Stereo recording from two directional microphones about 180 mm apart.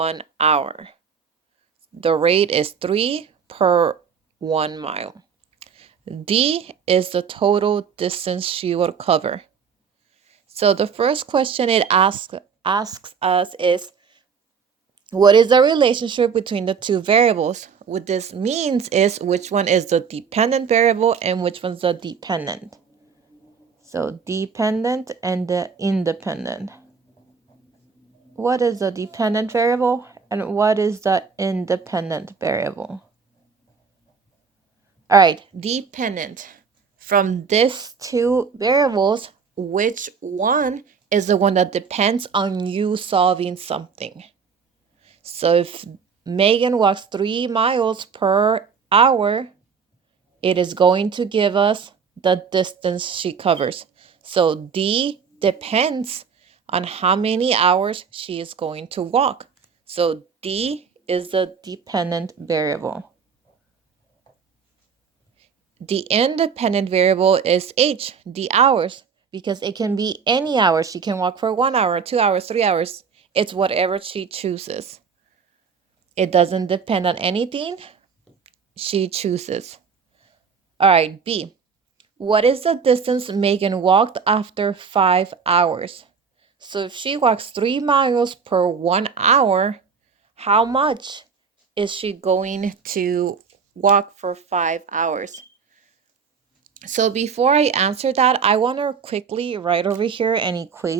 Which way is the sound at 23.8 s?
15° right (ahead or behind).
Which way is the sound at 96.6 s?
45° right (ahead or behind).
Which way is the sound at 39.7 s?
45° right (ahead or behind).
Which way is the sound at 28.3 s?
15° right (ahead or behind).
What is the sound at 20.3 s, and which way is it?
Speech, 35° right (ahead or behind).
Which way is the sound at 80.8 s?
30° right (ahead or behind).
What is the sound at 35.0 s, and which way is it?
Speech, 20° right (ahead or behind).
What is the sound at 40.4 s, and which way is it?
A woman's voice, 50° right (ahead or behind).